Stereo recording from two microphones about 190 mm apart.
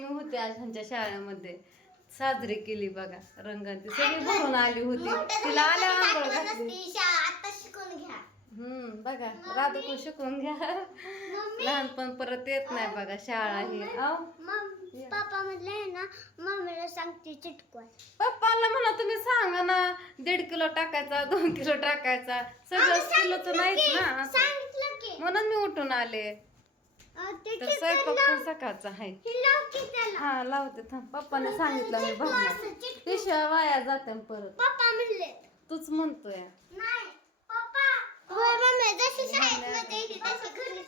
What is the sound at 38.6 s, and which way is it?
A child's voice, 45° right (ahead or behind).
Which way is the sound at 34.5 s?
40° right (ahead or behind).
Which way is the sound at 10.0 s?
5° left (ahead or behind).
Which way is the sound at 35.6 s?
35° left (ahead or behind).